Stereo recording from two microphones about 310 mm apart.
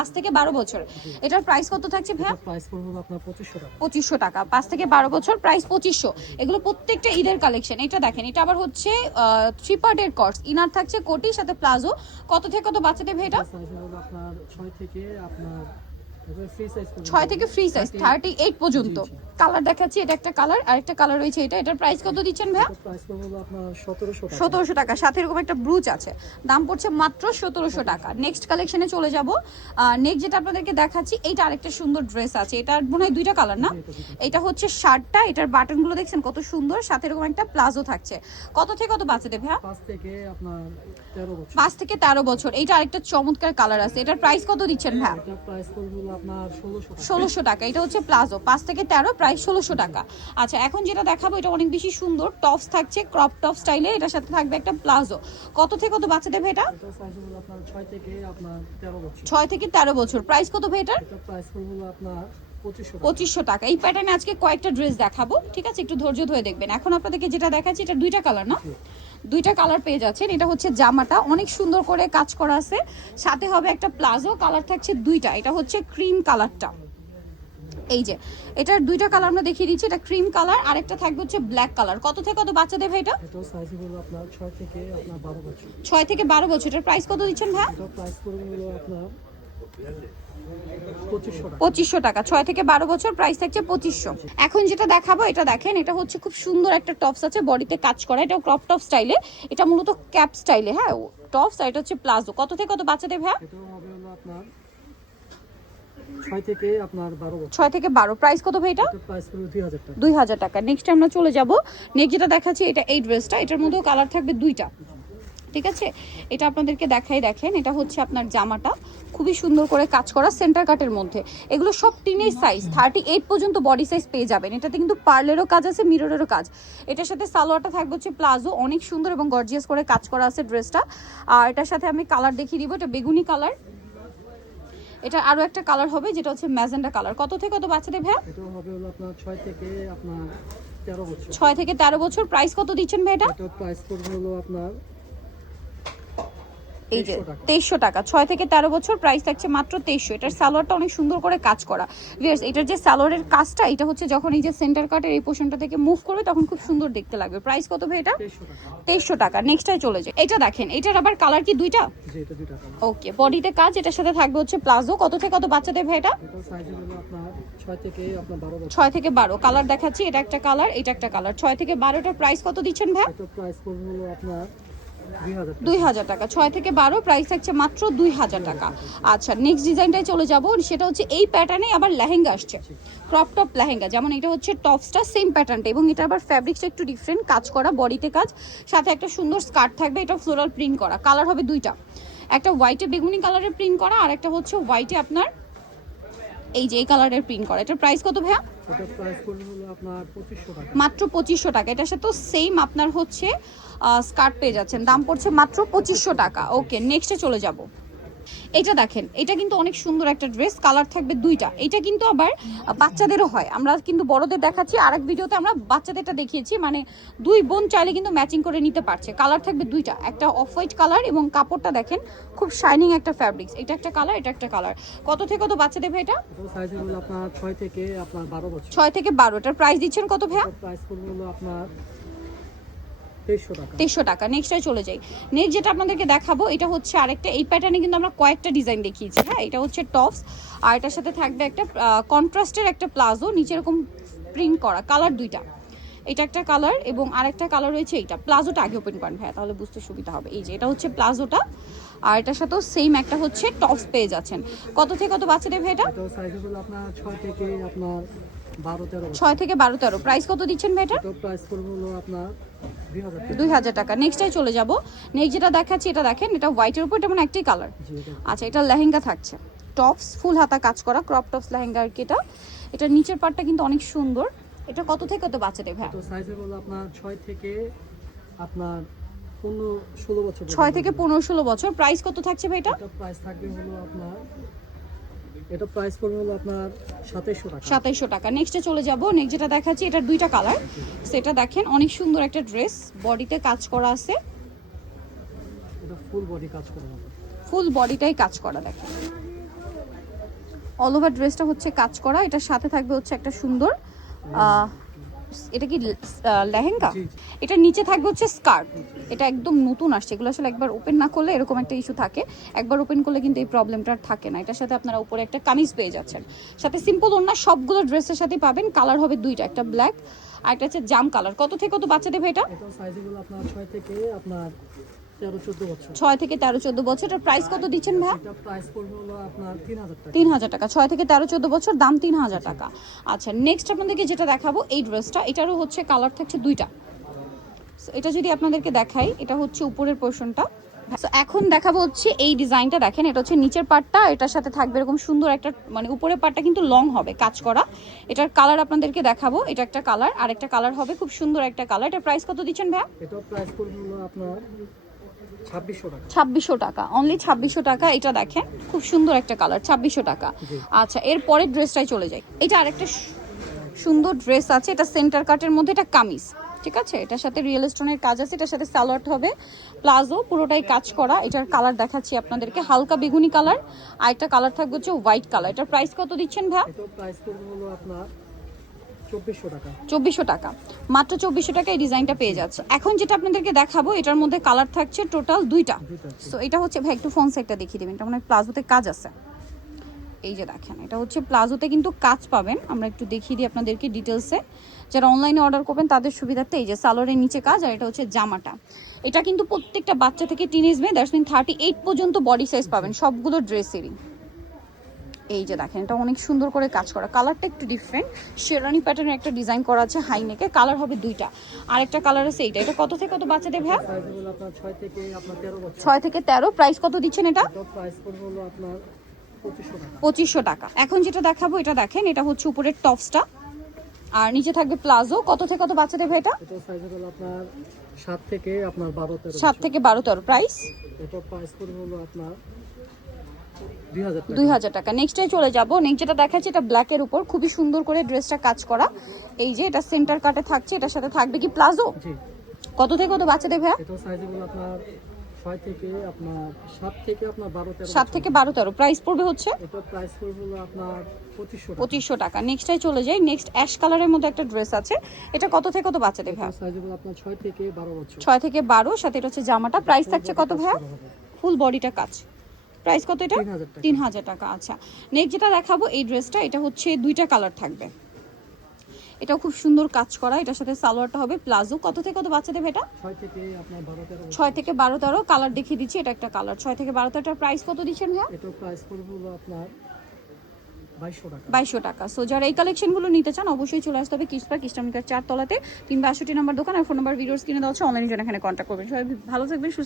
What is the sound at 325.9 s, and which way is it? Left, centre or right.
Speech, centre.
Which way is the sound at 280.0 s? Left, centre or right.
Centre.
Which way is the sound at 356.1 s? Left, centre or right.
Centre.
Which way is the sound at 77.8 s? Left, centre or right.
Centre.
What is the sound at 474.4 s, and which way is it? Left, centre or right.
A woman's voice, centre.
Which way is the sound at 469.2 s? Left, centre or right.
Centre.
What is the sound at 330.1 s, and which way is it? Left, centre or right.
A woman's voice, centre.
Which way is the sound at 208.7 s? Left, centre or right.
Centre.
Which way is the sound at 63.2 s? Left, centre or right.
Centre.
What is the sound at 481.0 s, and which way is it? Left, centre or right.
A woman's voice, centre.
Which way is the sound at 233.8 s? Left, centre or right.
Centre.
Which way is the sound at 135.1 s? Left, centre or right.
Centre.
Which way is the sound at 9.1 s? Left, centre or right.
Centre.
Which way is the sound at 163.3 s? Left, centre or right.
Right.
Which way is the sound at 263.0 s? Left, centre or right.
Right.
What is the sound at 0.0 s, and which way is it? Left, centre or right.
A woman's voice, centre.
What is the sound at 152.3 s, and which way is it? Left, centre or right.
A woman's voice, right.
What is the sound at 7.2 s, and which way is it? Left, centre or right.
A woman's voice, centre.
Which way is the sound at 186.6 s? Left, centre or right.
Centre.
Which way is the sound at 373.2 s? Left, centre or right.
Centre.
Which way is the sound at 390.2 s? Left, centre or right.
Centre.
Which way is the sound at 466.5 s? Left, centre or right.
Centre.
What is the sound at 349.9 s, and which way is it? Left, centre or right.
A woman's voice, centre.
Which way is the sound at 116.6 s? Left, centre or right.
Centre.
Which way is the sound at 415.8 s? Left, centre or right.
Centre.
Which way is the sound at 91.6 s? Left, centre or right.
Centre.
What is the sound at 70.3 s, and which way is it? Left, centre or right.
A woman's voice, centre.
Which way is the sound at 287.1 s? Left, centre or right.
Centre.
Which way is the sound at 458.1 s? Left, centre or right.
Centre.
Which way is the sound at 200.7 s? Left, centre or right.
Centre.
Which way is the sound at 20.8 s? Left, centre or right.
Centre.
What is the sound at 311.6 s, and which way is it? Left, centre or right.
A woman's voice, right.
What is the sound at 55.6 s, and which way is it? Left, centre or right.
Speech, centre.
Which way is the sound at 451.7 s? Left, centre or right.
Centre.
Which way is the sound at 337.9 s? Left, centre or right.
Centre.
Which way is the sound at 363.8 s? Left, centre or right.
Centre.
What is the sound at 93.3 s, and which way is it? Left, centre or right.
Speech, centre.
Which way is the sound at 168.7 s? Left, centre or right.
Centre.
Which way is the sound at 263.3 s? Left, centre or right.
Centre.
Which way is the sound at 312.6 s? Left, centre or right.
Centre.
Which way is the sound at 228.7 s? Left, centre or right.
Centre.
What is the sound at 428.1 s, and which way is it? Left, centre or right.
Speech, centre.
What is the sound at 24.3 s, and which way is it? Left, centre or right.
Speech, centre.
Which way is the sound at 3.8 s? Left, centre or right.
Centre.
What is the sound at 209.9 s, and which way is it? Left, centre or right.
A woman's voice, centre.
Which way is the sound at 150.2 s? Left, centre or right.
Centre.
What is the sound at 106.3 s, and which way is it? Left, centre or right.
Speech, centre.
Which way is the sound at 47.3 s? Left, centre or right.
Centre.